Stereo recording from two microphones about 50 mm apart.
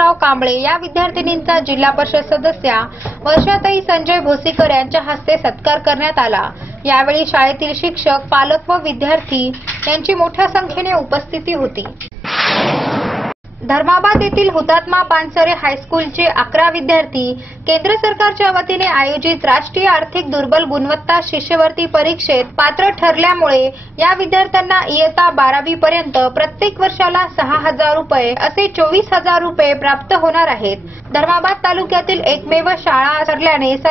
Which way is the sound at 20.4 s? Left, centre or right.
Centre.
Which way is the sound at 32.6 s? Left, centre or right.
Centre.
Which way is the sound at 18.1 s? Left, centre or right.
Right.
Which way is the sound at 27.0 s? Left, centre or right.
Right.